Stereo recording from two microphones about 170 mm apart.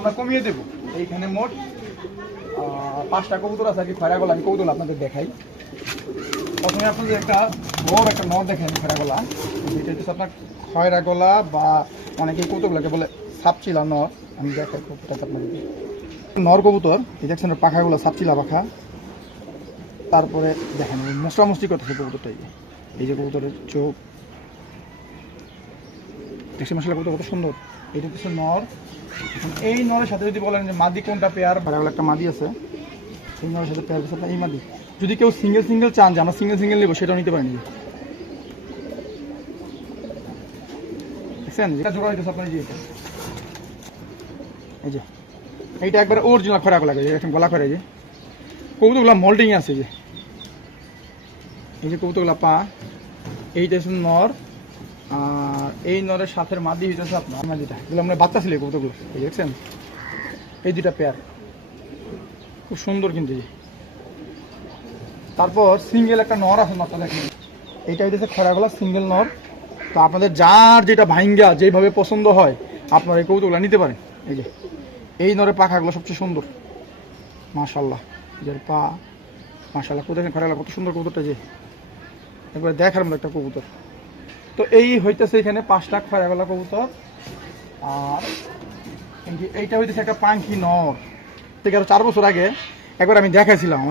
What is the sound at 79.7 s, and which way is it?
A man's voice, 90° left.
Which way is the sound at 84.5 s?
90° left.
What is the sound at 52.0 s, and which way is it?
Speech, 90° left.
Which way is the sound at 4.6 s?
55° left (ahead or behind).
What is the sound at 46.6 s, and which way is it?
Speech, 70° left (ahead or behind).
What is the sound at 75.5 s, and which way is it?
Speech, 65° left (ahead or behind).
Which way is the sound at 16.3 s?
45° left (ahead or behind).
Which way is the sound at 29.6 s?
65° left (ahead or behind).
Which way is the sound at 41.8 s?
45° left (ahead or behind).